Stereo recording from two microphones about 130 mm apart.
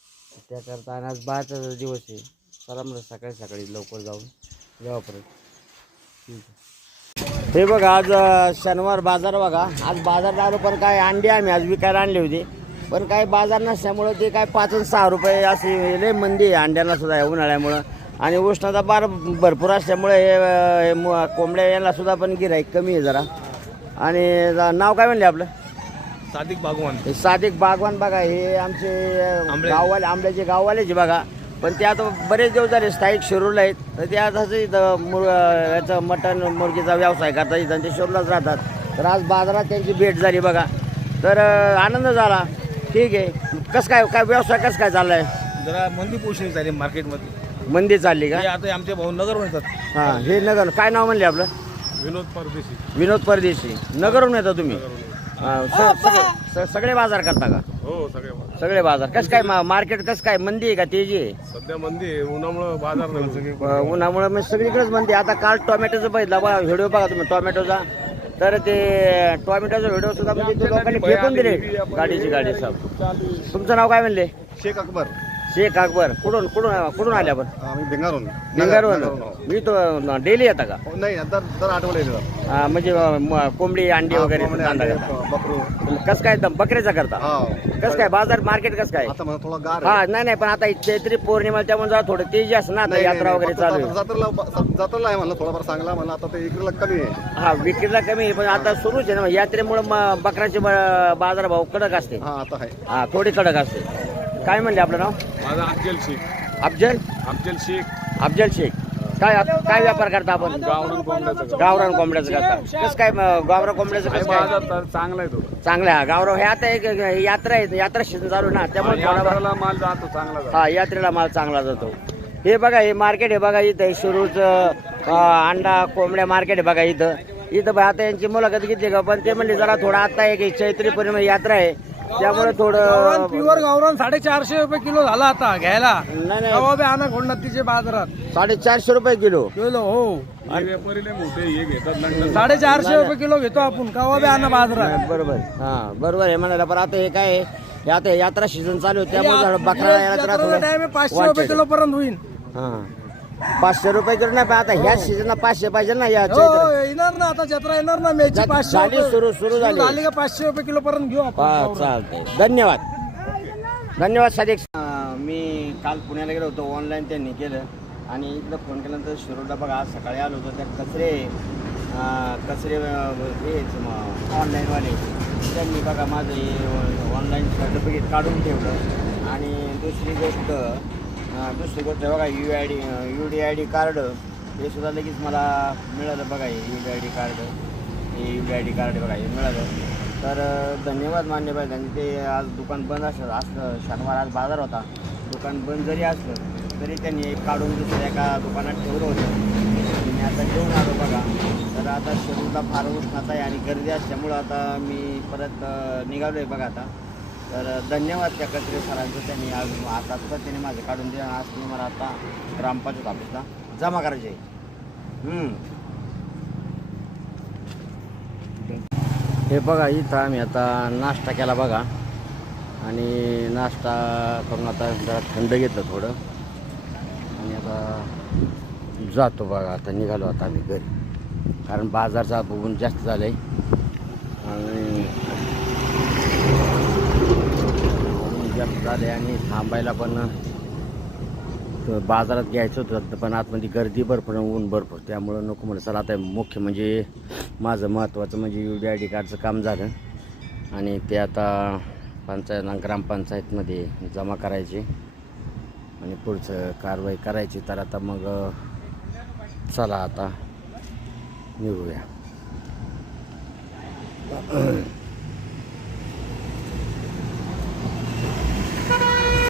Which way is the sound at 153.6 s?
25° right (ahead or behind).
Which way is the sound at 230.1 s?
15° left (ahead or behind).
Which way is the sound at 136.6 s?
10° left (ahead or behind).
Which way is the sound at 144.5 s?
15° right (ahead or behind).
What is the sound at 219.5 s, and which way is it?
Speech, 15° right (ahead or behind).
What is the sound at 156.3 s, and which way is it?
A man's voice, 30° left (ahead or behind).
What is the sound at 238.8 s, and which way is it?
Speech, centre (ahead or behind).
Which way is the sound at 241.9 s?
15° right (ahead or behind).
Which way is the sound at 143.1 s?
10° right (ahead or behind).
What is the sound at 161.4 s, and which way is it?
Speech, 40° right (ahead or behind).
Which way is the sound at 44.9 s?
10° right (ahead or behind).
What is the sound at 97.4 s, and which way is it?
Speech, 15° right (ahead or behind).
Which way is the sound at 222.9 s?
15° right (ahead or behind).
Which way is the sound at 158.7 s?
35° right (ahead or behind).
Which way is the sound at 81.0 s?
Centre (ahead or behind).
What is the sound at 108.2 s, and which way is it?
Speech, 10° right (ahead or behind).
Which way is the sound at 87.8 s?
20° right (ahead or behind).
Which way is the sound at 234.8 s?
60° right (ahead or behind).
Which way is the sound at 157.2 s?
30° left (ahead or behind).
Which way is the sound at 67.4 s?
10° right (ahead or behind).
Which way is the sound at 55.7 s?
45° left (ahead or behind).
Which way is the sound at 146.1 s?
40° right (ahead or behind).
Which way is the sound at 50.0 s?
25° right (ahead or behind).